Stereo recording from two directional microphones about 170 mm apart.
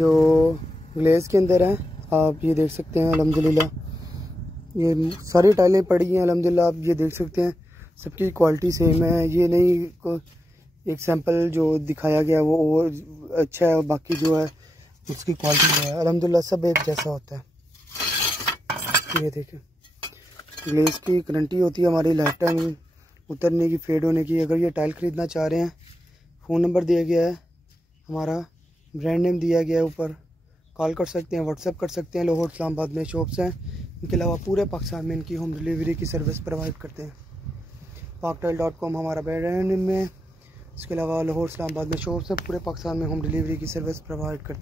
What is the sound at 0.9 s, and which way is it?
Speech, 15° right (ahead or behind).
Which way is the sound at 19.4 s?
20° right (ahead or behind).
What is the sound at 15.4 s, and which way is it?
Speech, 20° right (ahead or behind).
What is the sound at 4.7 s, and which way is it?
Speech, 20° right (ahead or behind).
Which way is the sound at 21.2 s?
25° right (ahead or behind).